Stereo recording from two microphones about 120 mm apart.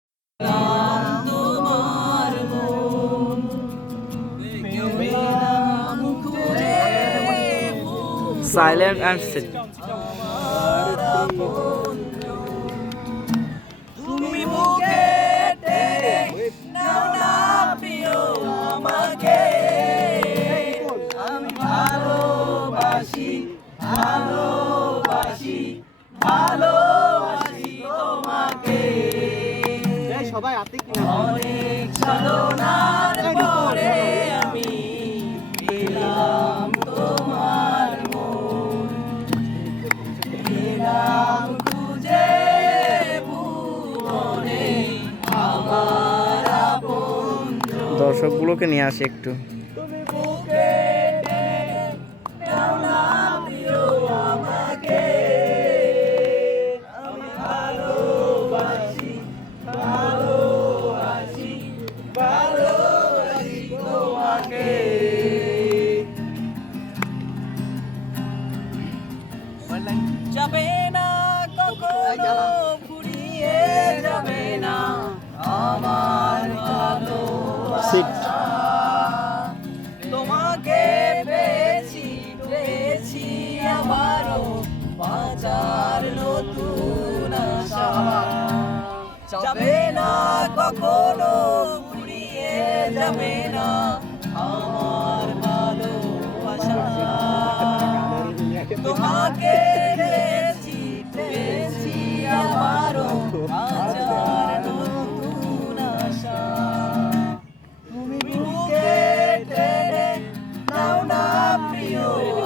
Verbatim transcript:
তোমার মন silent and sit তুমি বুকে টেনে নাও না প্রিয় আমাকে আমি ভালোবাসি ভালোবাসি ভালোবাসি তোমাকে সবাই হাতে কিনা অনেক সাধনার পরে আমি পেলাম তোমার মন পেলাম খুঁজে ভুবনে আমার আপনজন দর্শকগুলোকে নিয়ে আসি একটু তুমি বুকে টেনে নাও না প্রিয় আমাকে আমি ভালোবাসি ভালোবাসি ভালোবাসি তোমাকে যাবে না কখনো ফুরিয়ে যাবে না আমার ভালোবাসা তোমাকে পেয়েছি পেয়েছি আমারও বাঁচার নতুন আশা যাবে না কখনো ফুরিয়ে যাবে না আমার ভালোবাসা তোমাকে পেয়েছি পেয়েছি আমারও বাঁচার নতুন আশা তুমি বুকে টেনে নাও না প্রিয়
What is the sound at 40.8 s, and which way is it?
Choir, 5° left (ahead or behind).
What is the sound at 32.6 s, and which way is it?
Choir, 10° left (ahead or behind).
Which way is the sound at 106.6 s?
20° left (ahead or behind).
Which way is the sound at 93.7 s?
25° left (ahead or behind).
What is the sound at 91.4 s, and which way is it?
Music, 25° left (ahead or behind).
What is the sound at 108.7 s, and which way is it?
Music, 35° left (ahead or behind).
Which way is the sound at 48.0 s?
20° left (ahead or behind).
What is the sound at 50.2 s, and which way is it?
Music, 45° right (ahead or behind).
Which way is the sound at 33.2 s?
10° left (ahead or behind).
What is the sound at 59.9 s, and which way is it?
Music, 35° right (ahead or behind).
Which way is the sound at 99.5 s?
15° left (ahead or behind).